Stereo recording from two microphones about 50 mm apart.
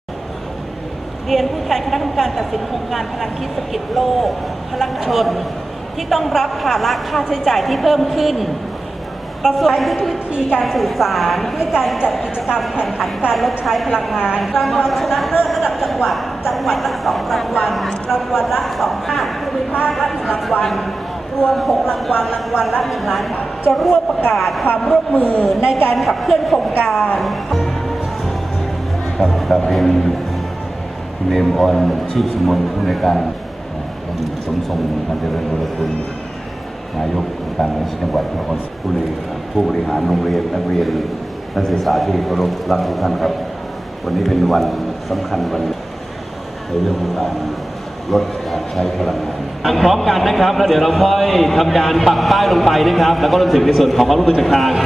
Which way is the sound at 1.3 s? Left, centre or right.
Centre.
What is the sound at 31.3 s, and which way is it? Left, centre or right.
A man's voice, centre.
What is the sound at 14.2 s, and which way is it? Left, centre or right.
A woman's voice, centre.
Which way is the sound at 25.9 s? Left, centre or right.
Centre.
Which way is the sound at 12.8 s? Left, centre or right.
Centre.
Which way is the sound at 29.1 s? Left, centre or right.
Centre.